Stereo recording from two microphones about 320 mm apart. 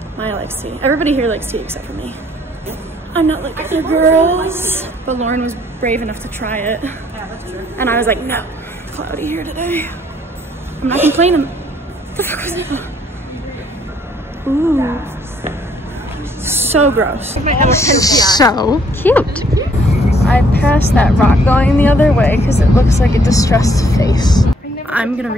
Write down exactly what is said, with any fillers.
Maya likes tea. Everybody here likes tea except for me. I'm not like other girls. But Lauren was brave enough to try it. Yeah, that's true. And I was like, no. Cloudy here today. I'm not complaining. What the fuck was that? Ooh. So gross. So cute. I passed that rock going the other way because it looks like a distressed face. I'm gonna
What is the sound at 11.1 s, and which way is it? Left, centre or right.
A woman's voice, centre.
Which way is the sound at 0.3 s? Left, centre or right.
Centre.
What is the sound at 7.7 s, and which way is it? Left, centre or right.
Speech, centre.